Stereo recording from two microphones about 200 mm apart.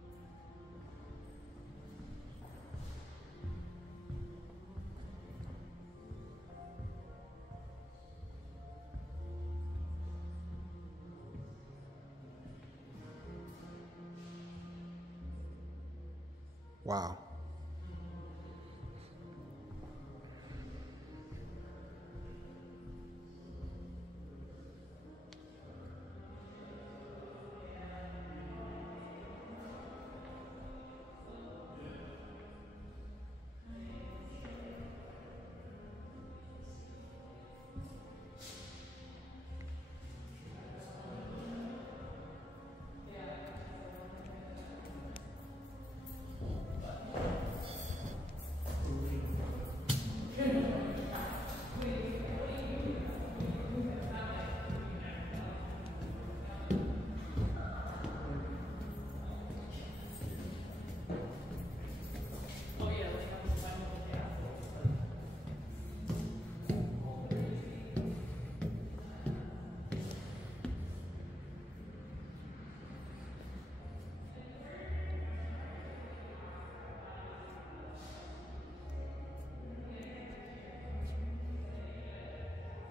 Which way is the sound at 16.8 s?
20° right (ahead or behind).